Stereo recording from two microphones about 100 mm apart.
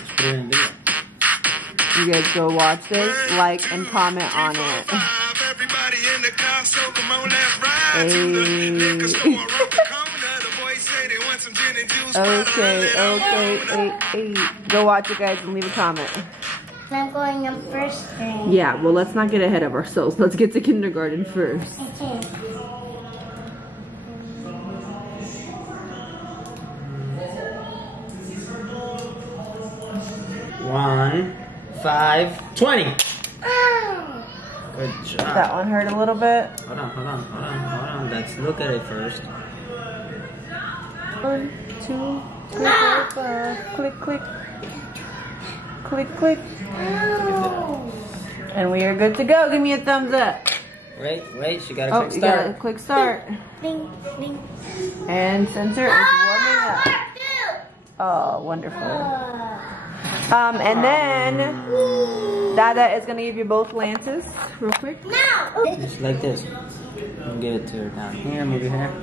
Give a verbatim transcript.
You guys go watch this, like, and comment on it. Hey. Okay, okay, hey, hey. Go watch it, guys, and leave a comment. I'm going in first grade. Yeah, well, let's not get ahead of ourselves. Let's get to kindergarten first. Okay. One, five, twenty. Oh. Good job. That one hurt a little bit. Hold on, hold on, hold on, hold on. Let's look at it first. One, two, three, four, five. Click, click. Click, click. Oh. And we are good to go. Give me a thumbs up. Wait, wait, she got a oh, quick start. Oh, you got a quick start. Ding, ding. And sensor is warming up. Oh, wonderful. Um, and then Dada is gonna give you both lances real quick. No. Just like this. I'll give it to her down here. Move your hair.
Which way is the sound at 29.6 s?
15° left (ahead or behind).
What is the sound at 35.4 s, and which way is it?
A child's voice, 20° right (ahead or behind).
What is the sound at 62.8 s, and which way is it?
A woman's voice, 20° right (ahead or behind).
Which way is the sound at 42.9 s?
20° right (ahead or behind).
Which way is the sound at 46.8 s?
15° left (ahead or behind).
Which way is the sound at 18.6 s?
15° right (ahead or behind).